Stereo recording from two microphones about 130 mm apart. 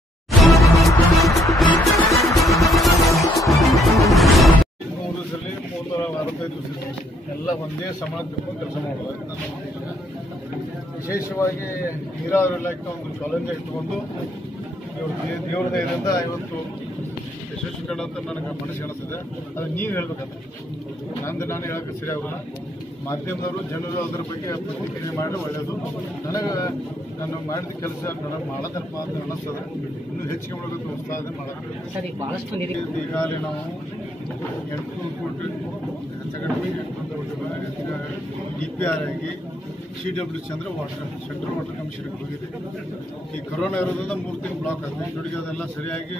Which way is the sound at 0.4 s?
Centre (ahead or behind).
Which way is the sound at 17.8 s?
5° left (ahead or behind).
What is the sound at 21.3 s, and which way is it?
Speech, 20° left (ahead or behind).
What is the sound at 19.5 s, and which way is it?
Speech, 15° left (ahead or behind).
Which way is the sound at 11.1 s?
25° left (ahead or behind).